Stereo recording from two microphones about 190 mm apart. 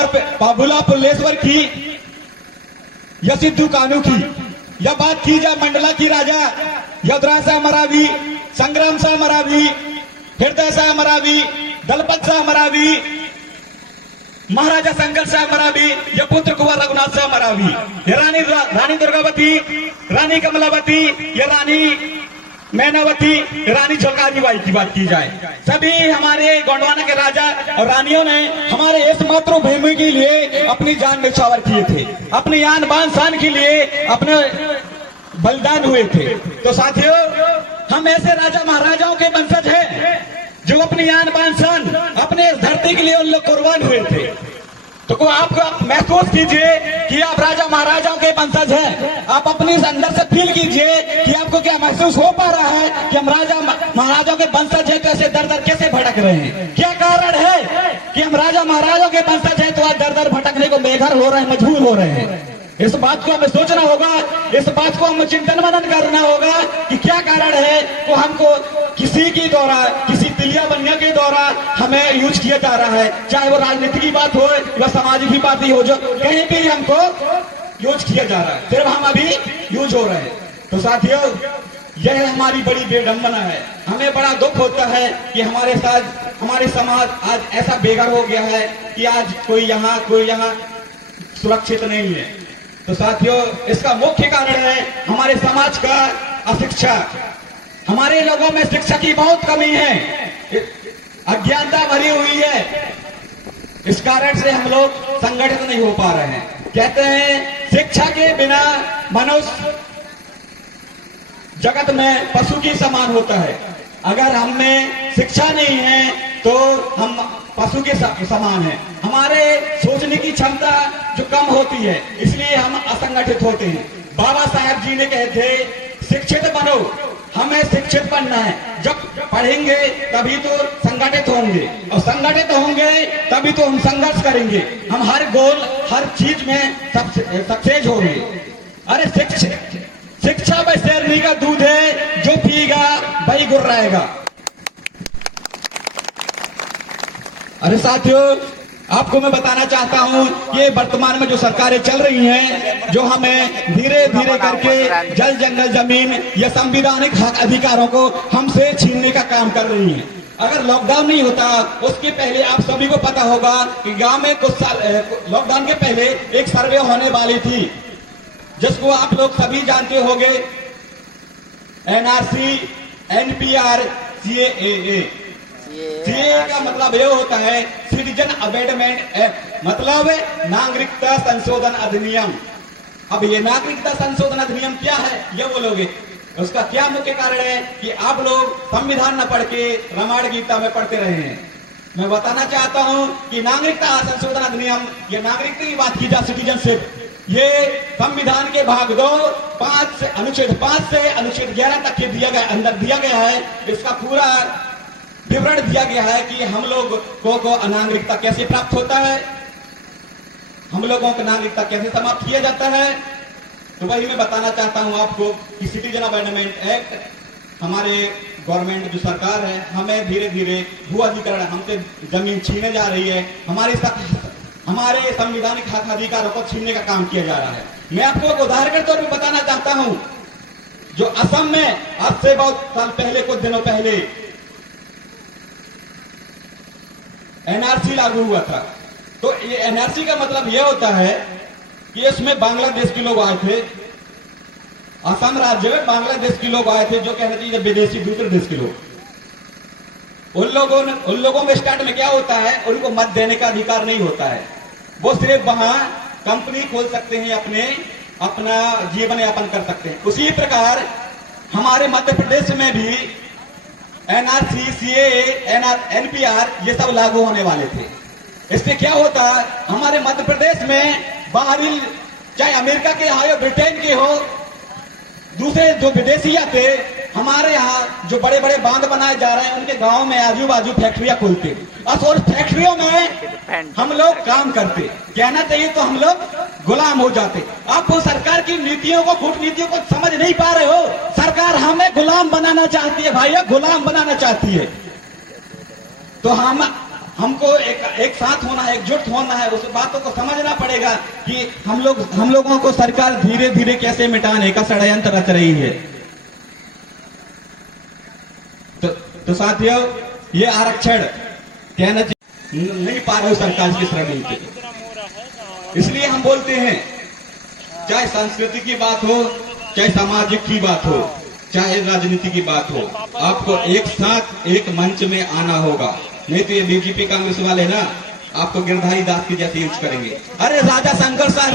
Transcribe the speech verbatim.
बाबूला पुल्लेश्वर की या सिद्धू कानू की या बात की जाए मंडला की राजा यदुराज साहब मरावी, संग्राम साहब मरावी, हृदय साहब मरावी, दलपत साहब मरावी, महाराजा संघर्ष साहब मरावी, या पुत्र कुंवर रघुनाथ साहब मरावी, या रानी रानी दुर्गावती, रानी कमलावती, या रानी मैनावती, रानी झलकारी बाई की बात की जाए, सभी हमारे गोंडवाना के राजा और रानियों ने हमारे इस मातृभूमि के लिए अपनी जान न्यौछावर किए थे, अपनी आन बान शान के लिए अपने बलिदान हुए थे। तो साथियों, हम ऐसे राजा महाराजाओं के वंशज हैं जो अपनी आन बान शान अपने इस धरती के लिए उन लोग कुर्बान हुए थे। तो को आप महसूस कीजिए कि आप राजा महाराजाओं के वंशज हैं, आप अपने अंदर से फील कीजिए कि आपको क्या महसूस हो पा रहा है कि हम राजा महाराजाओं के वंशज हैं, कैसे दर दर कैसे भटक रहे हैं, क्या कारण है कि हम राजा महाराजाओं के वंशज हैं तो आज दर दर भटकने को बेघर हो रहे हैं, मजबूर हो रहे हैं। इस बात को हमें सोचना होगा, इस बात को हमें चिंतन मनन करना होगा कि क्या कारण है तो हमको किसी के द्वारा, किसी तिलिया बनने के द्वारा हमें यूज किया जा रहा है, चाहे वो राजनीति की बात हो या सामाजिक की बात ही हो, जो कहीं भी हमको यूज किया जा रहा है, सिर्फ हम अभी यूज हो रहे हैं। तो साथियों, यह हमारी बड़ी बेडंबना है, हमें बड़ा दुख होता है कि हमारे साथ हमारे समाज आज ऐसा बेघर हो गया है कि आज कोई यहाँ कोई यहाँ सुरक्षित नहीं है। तो साथियों, इसका मुख्य कारण है हमारे समाज का अशिक्षा, हमारे लोगों में शिक्षा की बहुत कमी है, अज्ञानता भरी हुई है, इस कारण से हम लोग संगठित नहीं हो पा रहे हैं। कहते हैं शिक्षा के बिना मनुष्य जगत में पशु के समान होता है, अगर हमें शिक्षा नहीं है तो हम पशु के समान है, हमारे सोचने की क्षमता जो कम होती है, इसलिए हम असंगठित होते हैं। बाबा साहब जी ने कहे थे शिक्षित बनो, हमें शिक्षित बनना है, जब पढ़ेंगे तभी तो संगठित होंगे, और संगठित होंगे तभी तो हम संघर्ष करेंगे, हम हर गोल हर चीज में सक्सेस होंगे। अरे शिक्षित शिक्षा वह शेरनी का दूध है, जो पिएगा वही गुर्राएगा। अरे साथियों, आपको मैं बताना चाहता हूं कि वर्तमान में जो सरकारें चल रही हैं, जो हमें धीरे धीरे करके जल जंगल जमीन या संवैधानिक हक अधिकारों को हमसे छीनने का काम कर रही हैं। अगर लॉकडाउन नहीं होता, उसके पहले आप सभी को पता होगा कि गांव में कुछ साल लॉकडाउन के पहले एक सर्वे होने वाली थी, जिसको आप लोग सभी जानते होंगे। NRC, NPR, CAA. सीएए का मतलब ये होता है सिटीजन अमेंडमेंट एक्ट, मतलब नागरिकता संशोधन अधिनियम। अब ये नागरिकता संशोधन अधिनियम क्या है ये बोलोगे, उसका क्या मुख्य कारण है कि आप लोग संविधान न पढ़ के रामायण गीता में पढ़ते रहे हैं। मैं बताना चाहता हूं कि नागरिकता संशोधन अधिनियम, ये नागरिकता की बात की जा, सिटीजनशिप, ये संविधान के भाग दो पांच से अनुच्छेद पांच से अनुच्छेद ग्यारह तक के दिया गया अंदर दिया गया है। इसका पूरा विवरण दिया गया है कि हम लोग को, को नागरिकता कैसे प्राप्त होता है, हम लोगों को नागरिकता कैसे समाप्त किया जाता है। तो वही मैं बताना चाहता हूं आपको कि सिटीजन अमेंडमेंट एक्ट, हमारे गवर्नमेंट जो सरकार है, हमें धीरे धीरे भू अधिकरण, हमसे जमीन छीने जा रही है, हमारे हमारे संवैधानिक हक अधिकारों को छीनने का काम किया जा रहा है। मैं आपको एक उदाहरण के तौर पर बताना चाहता हूं, जो असम में आज से बहुत साल पहले, कुछ दिनों पहले एनआरसी लागू हुआ था। तो ये एनआरसी का मतलब यह होता है कि इसमें बांग्लादेश के लोग आए थे, असम राज्य में बांग्लादेश के लोग आए थे, जो कहना चाहिए विदेशी, दूसरे देश के लोग। उन लोगों ने उन लोगों में स्टार्ट में क्या होता है, उनको मत देने का अधिकार नहीं होता है। वो सिर्फ वहां कंपनी खोल सकते हैं, अपने अपना जीवन यापन कर सकते हैं। उसी प्रकार हमारे मध्य प्रदेश में भी एनआरसी, सीएए, एनपीआर ये सब लागू होने वाले थे। इससे क्या होता है, हमारे मध्य प्रदेश में बाहरी, चाहे अमेरिका के हो या ब्रिटेन के हो, दूसरे जो विदेशी आते, हमारे यहाँ जो बड़े बड़े बांध बनाए जा रहे हैं, उनके गांव में आजू बाजू फैक्ट्रियां खुलती, और फैक्ट्रियों में हम लोग काम करते, कहना चाहिए तो हम लोग गुलाम हो जाते। आप वो सरकार की नीतियों को, कूटनीतियों को समझ नहीं पा रहे हो। सरकार हमें गुलाम बनाना चाहती है भाई, गुलाम बनाना चाहती है। तो हम हमको एक एक साथ होना है, एकजुट होना है, उस बातों को समझना पड़ेगा कि हम लोग हम लोगों को सरकार धीरे धीरे कैसे मिटाने का षड्यंत्र रच रही है। तो, तो साथियों, ये आरक्षण कहना नहीं पा रहे हो सरकार की रणनीति, इसलिए हम बोलते हैं, चाहे संस्कृति की बात हो, चाहे सामाजिक की बात हो, चाहे राजनीति की बात हो, आपको एक साथ एक मंच में आना होगा। नहीं तो ये बीजेपी कांग्रेस वाले ना आपको गिरधारी दास की जैसे यूज करेंगे। अरे राजा शंकर साहब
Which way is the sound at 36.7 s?
45° left (ahead or behind).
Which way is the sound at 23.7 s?
45° right (ahead or behind).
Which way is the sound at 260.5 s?
30° right (ahead or behind).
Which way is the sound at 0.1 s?
30° right (ahead or behind).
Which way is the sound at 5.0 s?
30° right (ahead or behind).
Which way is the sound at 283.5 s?
10° right (ahead or behind).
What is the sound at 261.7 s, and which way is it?
Speech, 30° right (ahead or behind).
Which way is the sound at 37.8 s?
60° left (ahead or behind).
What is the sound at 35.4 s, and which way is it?
A man's voice, 30° left (ahead or behind).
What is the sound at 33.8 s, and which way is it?
A man's voice, 15° left (ahead or behind).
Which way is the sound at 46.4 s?
10° left (ahead or behind).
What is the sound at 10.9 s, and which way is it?
Speech, 20° right (ahead or behind).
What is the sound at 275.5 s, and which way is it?
Speech, 30° right (ahead or behind).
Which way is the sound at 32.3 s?
10° right (ahead or behind).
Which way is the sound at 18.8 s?
40° right (ahead or behind).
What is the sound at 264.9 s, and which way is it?
Speech, 30° right (ahead or behind).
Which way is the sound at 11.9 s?
30° right (ahead or behind).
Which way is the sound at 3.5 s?
30° right (ahead or behind).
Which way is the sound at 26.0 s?
55° right (ahead or behind).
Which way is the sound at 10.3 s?
30° right (ahead or behind).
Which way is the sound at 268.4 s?
25° right (ahead or behind).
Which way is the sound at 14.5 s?
50° right (ahead or behind).